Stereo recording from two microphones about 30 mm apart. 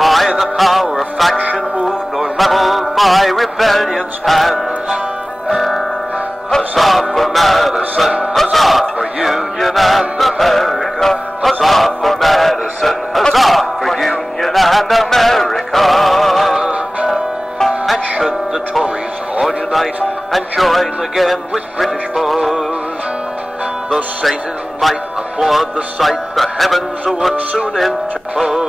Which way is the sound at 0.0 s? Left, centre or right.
Centre.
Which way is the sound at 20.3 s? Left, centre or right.
Centre.